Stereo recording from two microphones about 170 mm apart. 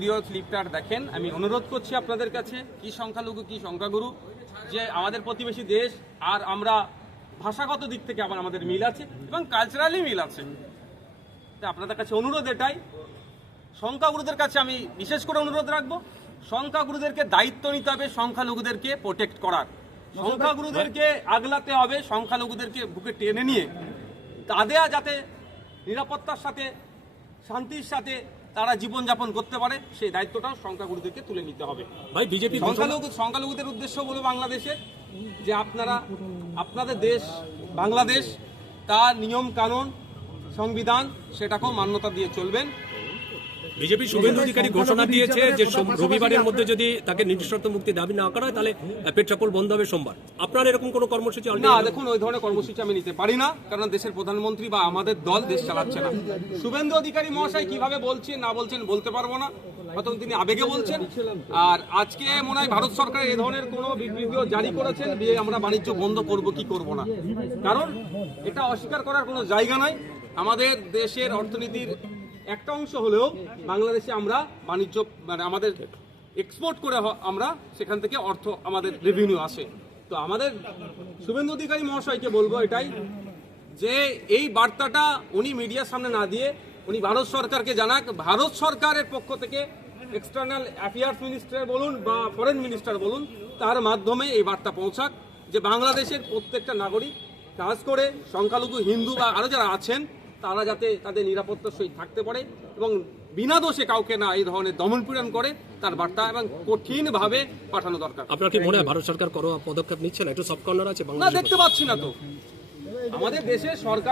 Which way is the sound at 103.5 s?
5° right (ahead or behind).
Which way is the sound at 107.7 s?
30° right (ahead or behind).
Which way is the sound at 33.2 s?
Centre (ahead or behind).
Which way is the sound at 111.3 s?
30° right (ahead or behind).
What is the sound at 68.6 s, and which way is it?
A man's voice, centre (ahead or behind).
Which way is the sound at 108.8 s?
55° right (ahead or behind).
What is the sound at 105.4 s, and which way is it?
A man's voice, 30° right (ahead or behind).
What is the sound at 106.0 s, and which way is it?
A man's voice, centre (ahead or behind).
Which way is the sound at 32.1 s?
30° right (ahead or behind).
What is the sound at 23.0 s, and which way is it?
A man's voice, 5° left (ahead or behind).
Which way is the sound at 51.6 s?
Centre (ahead or behind).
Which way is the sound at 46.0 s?
35° right (ahead or behind).